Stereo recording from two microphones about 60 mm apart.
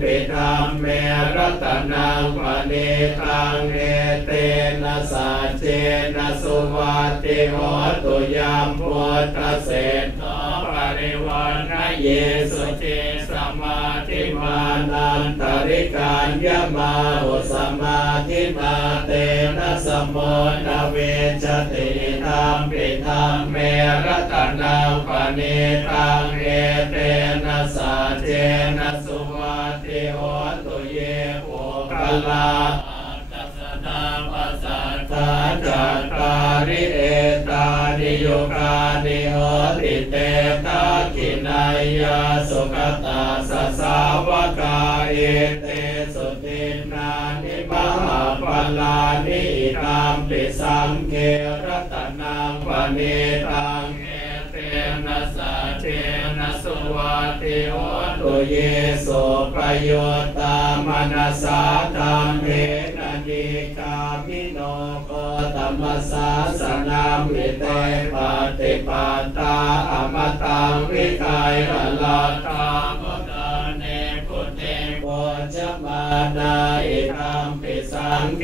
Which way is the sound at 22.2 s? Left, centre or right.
Centre.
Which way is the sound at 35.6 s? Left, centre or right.
Centre.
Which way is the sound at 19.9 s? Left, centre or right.
Centre.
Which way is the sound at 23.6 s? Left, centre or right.
Centre.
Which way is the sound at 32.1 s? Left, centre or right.
Centre.